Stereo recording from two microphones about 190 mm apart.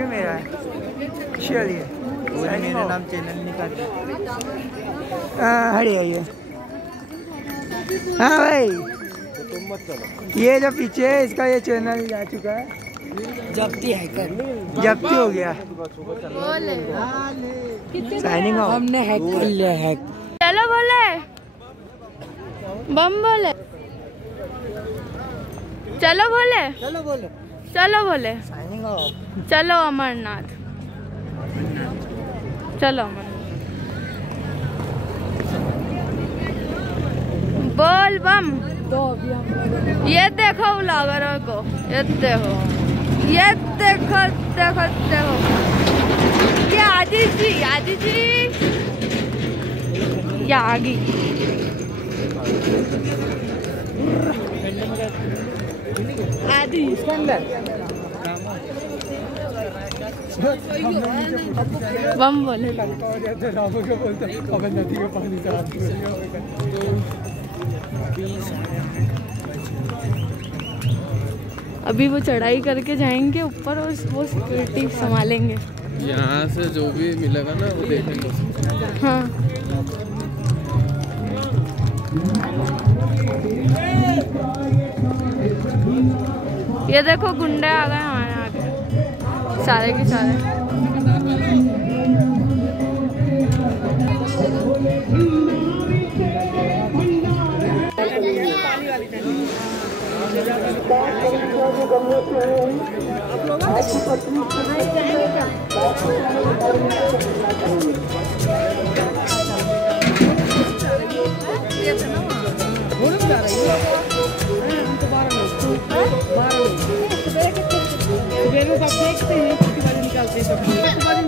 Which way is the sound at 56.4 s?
40° left (ahead or behind).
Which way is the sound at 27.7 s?
10° right (ahead or behind).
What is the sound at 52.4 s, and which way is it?
Speech, 55° right (ahead or behind).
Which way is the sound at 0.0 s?
10° right (ahead or behind).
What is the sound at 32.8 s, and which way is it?
Speech, 10° right (ahead or behind).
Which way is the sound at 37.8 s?
10° right (ahead or behind).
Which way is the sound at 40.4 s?
10° right (ahead or behind).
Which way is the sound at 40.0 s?
5° right (ahead or behind).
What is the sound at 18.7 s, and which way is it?
Speech, 40° right (ahead or behind).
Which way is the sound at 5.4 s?
20° right (ahead or behind).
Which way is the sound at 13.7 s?
40° right (ahead or behind).